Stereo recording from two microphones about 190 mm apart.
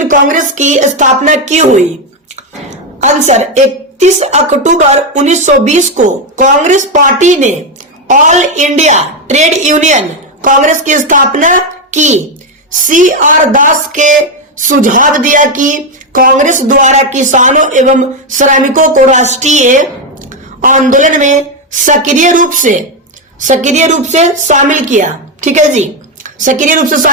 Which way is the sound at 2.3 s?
35° right (ahead or behind).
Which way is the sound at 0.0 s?
45° right (ahead or behind).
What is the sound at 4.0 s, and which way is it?
A woman's voice, 35° right (ahead or behind).